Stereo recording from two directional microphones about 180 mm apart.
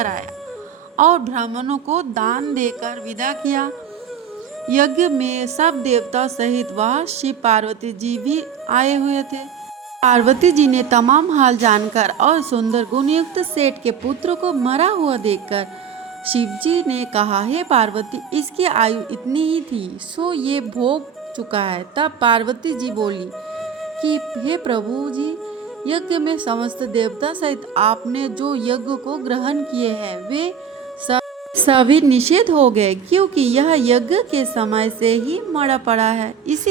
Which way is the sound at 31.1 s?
30° right (ahead or behind).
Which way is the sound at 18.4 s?
35° right (ahead or behind).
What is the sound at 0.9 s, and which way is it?
A woman's voice, 40° right (ahead or behind).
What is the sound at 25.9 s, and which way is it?
A woman's voice, 30° right (ahead or behind).